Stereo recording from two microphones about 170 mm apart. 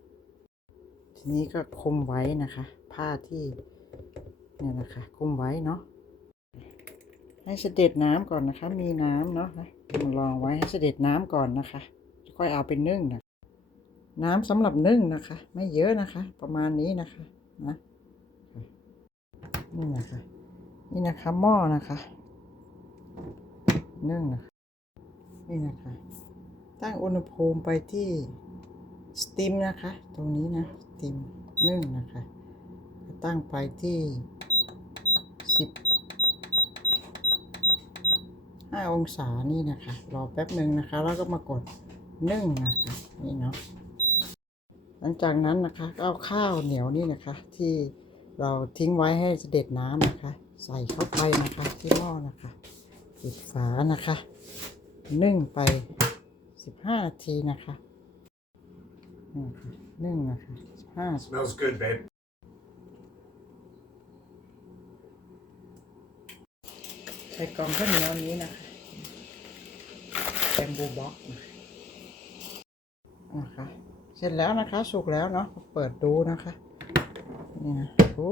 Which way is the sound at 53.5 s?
30° left (ahead or behind).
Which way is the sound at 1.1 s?
25° left (ahead or behind).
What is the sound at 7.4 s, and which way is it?
Speech, 35° left (ahead or behind).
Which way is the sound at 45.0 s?
30° left (ahead or behind).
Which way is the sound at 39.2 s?
5° left (ahead or behind).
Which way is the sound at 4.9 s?
20° left (ahead or behind).